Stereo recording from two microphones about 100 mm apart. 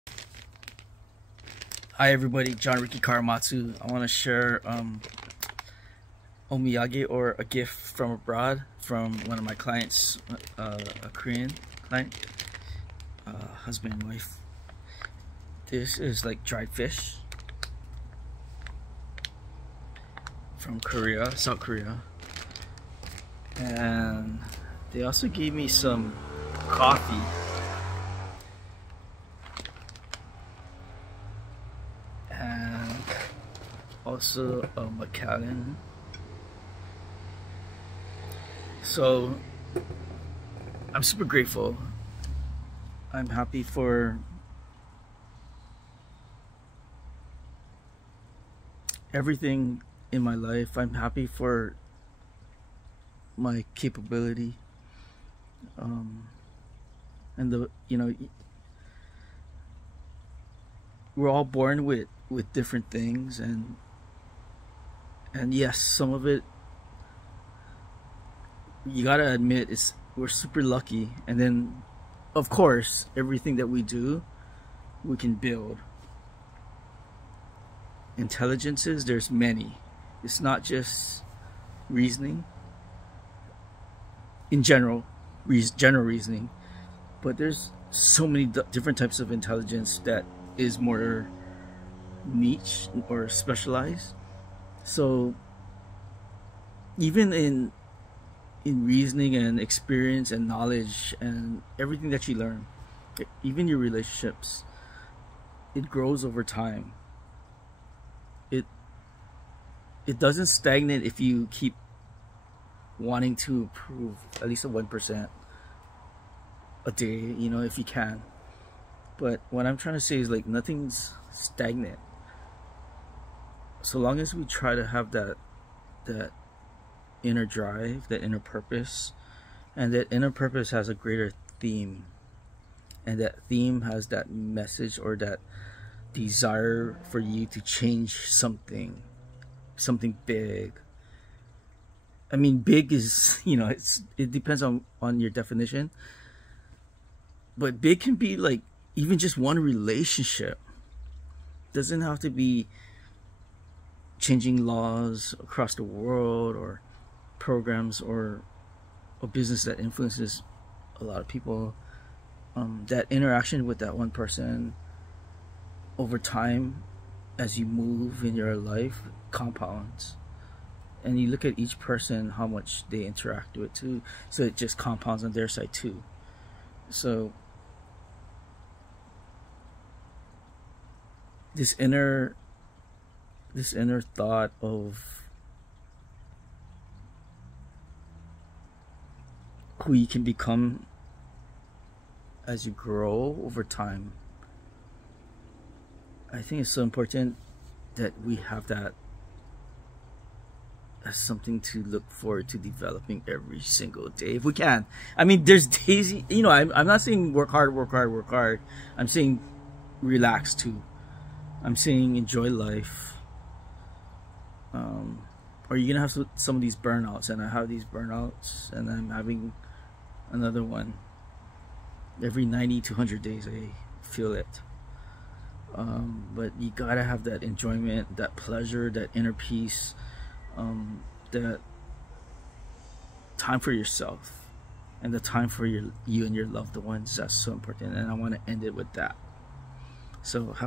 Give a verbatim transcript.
Hi everybody, John Ricky Karamatsu. I want to share um, omiyage, or a gift from abroad, from one of my clients, uh, a Korean client, uh, husband and wife. This is like dried fish from Korea, South Korea. And they also gave me some coffee. And also a Macallan. So I'm super grateful. I'm happy for everything in my life. I'm happy for my capability, um, and the you know we're all born with with different things, and and yes, some of it you gotta admit is we're super lucky, and then of course everything that we do we can build. Intelligences, there's many. It's not just reasoning in general, re general reasoning, but there's so many different types of intelligence that is more niche or specialized. So even in in reasoning and experience and knowledge and everything that you learn, even your relationships, it grows over time. It it doesn't stagnate if you keep wanting to improve at least a one percent a day, you know, if you can. But what I'm trying to say is, like, nothing's stagnant. So long as we try to have that that inner drive, that inner purpose, and that inner purpose has a greater theme, and that theme has that message or that desire for you to change something, something big. I mean, big is, you know, it's it depends on on your definition, but big can be like even just one relationship. Doesn't have to be changing laws across the world or programs or a business that influences a lot of people. Um, that interaction with that one person over time, as you move in your life, compounds, and you look at each person, how much they interact with too, so it just compounds on their side too. So this inner this inner thought of who you can become as you grow over time, I think it's so important that we have that as something to look forward to developing every single day if we can. I mean, there's days, you know, I'm, I'm not saying work hard, work hard, work hard. I'm saying relax too. I'm saying enjoy life. Um, or you're gonna have some of these burnouts, and I have these burnouts, and I'm having another one every ninety to one hundred days. I feel it. Um, but you gotta have that enjoyment, that pleasure, that inner peace, um, that time for yourself, and the time for your you and your loved ones. That's so important, and I want to end it with that. So have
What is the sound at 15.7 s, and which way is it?
Speech, 15° left (ahead or behind).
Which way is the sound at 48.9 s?
15° left (ahead or behind).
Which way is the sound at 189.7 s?
15° left (ahead or behind).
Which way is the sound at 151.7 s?
25° left (ahead or behind).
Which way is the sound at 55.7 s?
15° left (ahead or behind).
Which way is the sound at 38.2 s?
15° left (ahead or behind).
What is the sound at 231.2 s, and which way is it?
Speech, 15° left (ahead or behind).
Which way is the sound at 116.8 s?
10° left (ahead or behind).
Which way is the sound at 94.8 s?
25° left (ahead or behind).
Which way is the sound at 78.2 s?
5° left (ahead or behind).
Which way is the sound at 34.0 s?
15° left (ahead or behind).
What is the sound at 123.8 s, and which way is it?
Speech, 15° left (ahead or behind).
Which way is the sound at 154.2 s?
5° left (ahead or behind).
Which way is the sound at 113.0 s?
10° left (ahead or behind).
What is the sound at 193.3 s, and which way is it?
Speech, 20° left (ahead or behind).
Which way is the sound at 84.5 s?
10° left (ahead or behind).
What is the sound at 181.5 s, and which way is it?
Speech, 20° left (ahead or behind).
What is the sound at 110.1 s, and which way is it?
Speech, 20° left (ahead or behind).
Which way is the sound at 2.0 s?
15° left (ahead or behind).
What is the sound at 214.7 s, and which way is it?
Speech, 25° left (ahead or behind).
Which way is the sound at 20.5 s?
10° left (ahead or behind).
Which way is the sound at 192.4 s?
35° left (ahead or behind).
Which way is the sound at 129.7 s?
20° left (ahead or behind).